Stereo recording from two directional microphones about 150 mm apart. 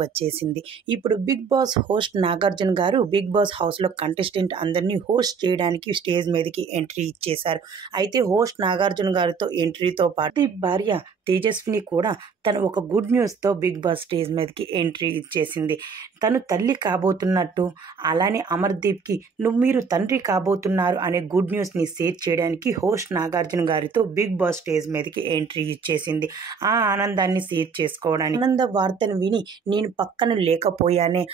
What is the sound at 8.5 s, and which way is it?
Speech, 35° right (ahead or behind).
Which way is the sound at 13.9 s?
35° right (ahead or behind).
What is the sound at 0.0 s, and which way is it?
Speech, 40° right (ahead or behind).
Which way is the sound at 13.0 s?
15° right (ahead or behind).